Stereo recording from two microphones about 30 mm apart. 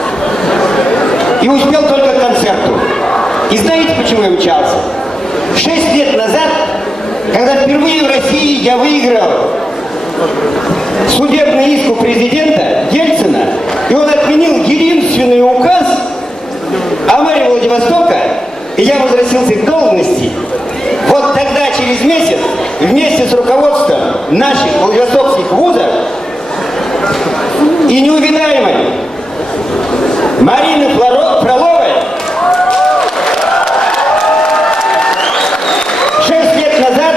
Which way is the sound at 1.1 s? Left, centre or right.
Left.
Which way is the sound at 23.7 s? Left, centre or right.
Left.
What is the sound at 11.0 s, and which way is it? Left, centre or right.
A man's voice, centre.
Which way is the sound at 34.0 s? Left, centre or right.
Left.